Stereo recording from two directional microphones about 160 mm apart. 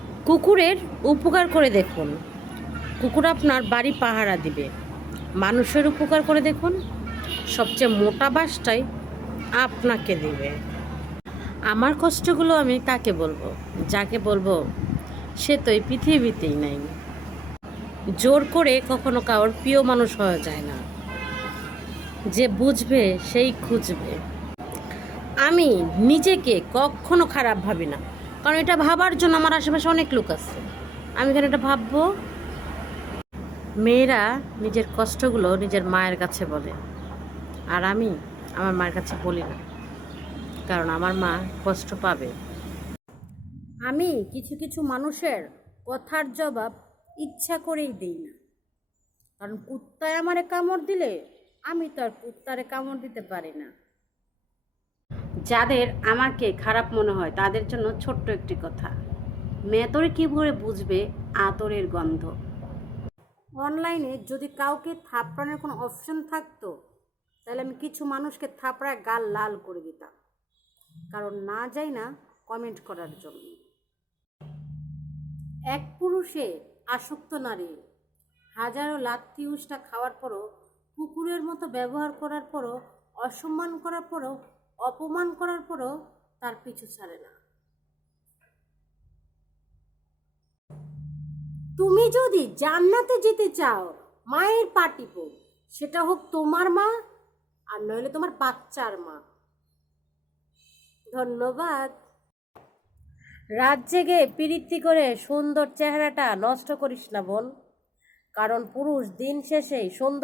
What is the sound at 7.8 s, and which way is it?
Speech, centre (ahead or behind).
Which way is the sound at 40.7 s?
5° right (ahead or behind).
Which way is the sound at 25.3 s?
Centre (ahead or behind).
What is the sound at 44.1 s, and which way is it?
A woman's voice, 10° right (ahead or behind).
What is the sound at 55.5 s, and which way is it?
A woman's voice, 5° left (ahead or behind).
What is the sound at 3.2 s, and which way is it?
Speech, centre (ahead or behind).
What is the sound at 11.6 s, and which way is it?
Speech, centre (ahead or behind).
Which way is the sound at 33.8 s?
Centre (ahead or behind).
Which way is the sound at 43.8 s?
10° right (ahead or behind).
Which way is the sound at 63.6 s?
15° right (ahead or behind).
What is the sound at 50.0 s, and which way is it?
A woman's voice, 5° right (ahead or behind).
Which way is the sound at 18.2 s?
Centre (ahead or behind).